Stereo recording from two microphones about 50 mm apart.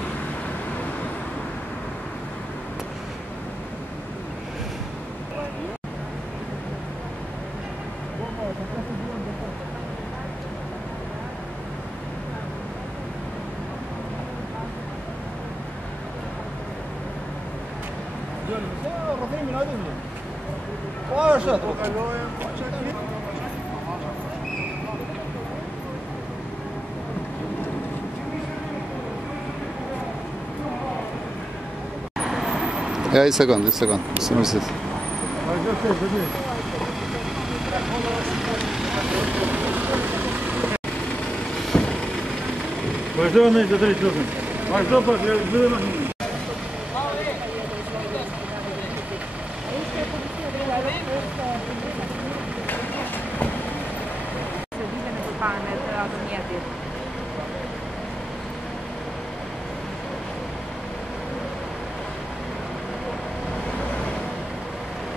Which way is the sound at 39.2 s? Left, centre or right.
Right.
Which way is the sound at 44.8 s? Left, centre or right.
Right.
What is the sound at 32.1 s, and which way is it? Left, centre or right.
Vehicle, centre.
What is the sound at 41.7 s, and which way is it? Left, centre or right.
Vehicle, centre.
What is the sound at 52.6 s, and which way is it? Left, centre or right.
Train, left.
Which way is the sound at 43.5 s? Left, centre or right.
Centre.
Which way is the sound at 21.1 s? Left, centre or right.
Right.